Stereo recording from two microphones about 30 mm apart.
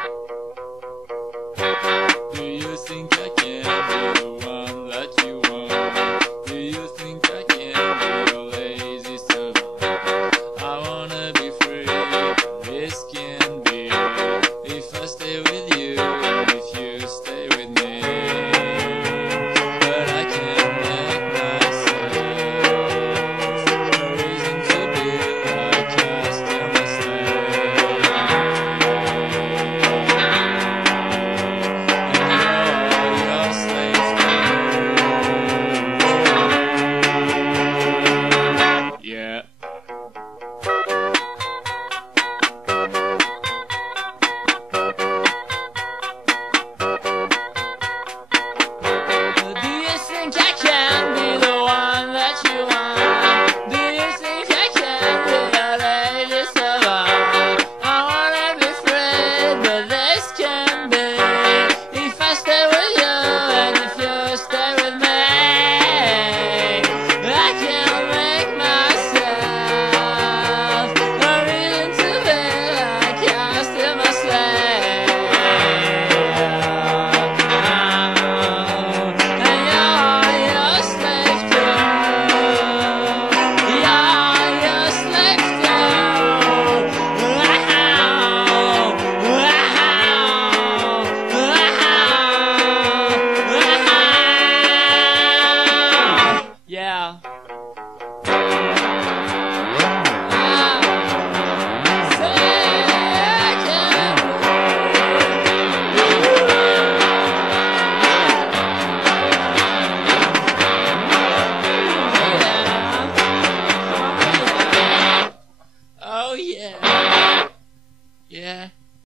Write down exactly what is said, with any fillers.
Do you think I can be the one that you want? Do you think I can be your lazy son? I wanna be free, this can be. If I stay with you, if you stay with me. But I can't make myself a reason to be like I still must stay. Yeah. Do you think I can be the one that you want? Do you think I can be the lady servant? I wanna be free, but this can be. If I stay with you and if you stay with me, I can't make myself a reason to be like I still must stay. And you're your slave too. You're your slave too. Wow, wow, wow. Yeah. Oh yeah. Yeah.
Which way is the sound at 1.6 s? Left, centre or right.
Right.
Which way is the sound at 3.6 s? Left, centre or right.
Right.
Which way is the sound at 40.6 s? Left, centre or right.
Right.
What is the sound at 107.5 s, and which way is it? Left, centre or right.
Music, centre.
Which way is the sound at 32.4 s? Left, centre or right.
Right.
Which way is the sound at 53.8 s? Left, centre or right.
Right.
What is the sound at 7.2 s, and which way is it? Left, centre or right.
Music, centre.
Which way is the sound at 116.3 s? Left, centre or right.
Right.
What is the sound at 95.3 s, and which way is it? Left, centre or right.
Music, right.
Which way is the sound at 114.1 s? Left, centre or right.
Centre.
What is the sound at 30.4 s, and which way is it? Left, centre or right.
Music, right.